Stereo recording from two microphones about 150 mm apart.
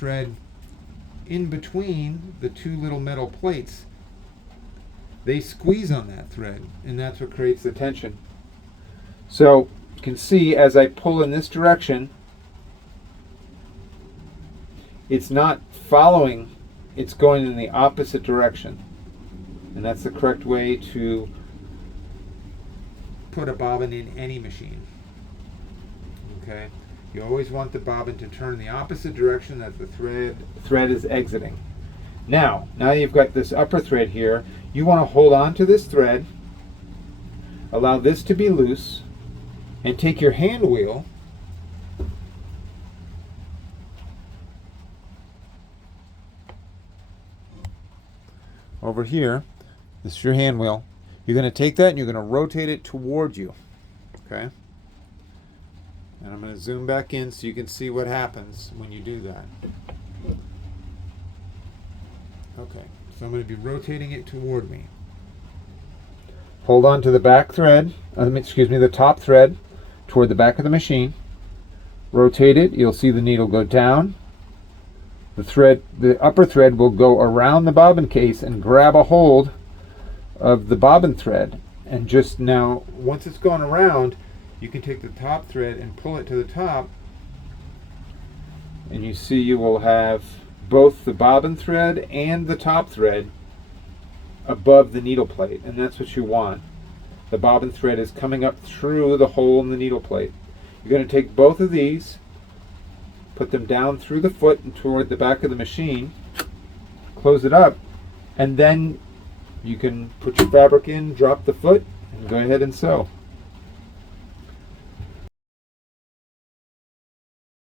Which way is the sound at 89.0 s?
40° left (ahead or behind).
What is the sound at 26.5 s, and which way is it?
Speech, 90° left.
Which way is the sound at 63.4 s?
90° left.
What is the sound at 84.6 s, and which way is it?
Speech, 70° left (ahead or behind).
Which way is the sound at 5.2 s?
90° left.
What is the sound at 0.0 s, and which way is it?
Speech, 90° left.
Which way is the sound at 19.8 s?
45° left (ahead or behind).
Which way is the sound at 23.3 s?
90° left.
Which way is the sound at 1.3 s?
90° left.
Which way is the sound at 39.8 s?
40° left (ahead or behind).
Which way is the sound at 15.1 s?
45° left (ahead or behind).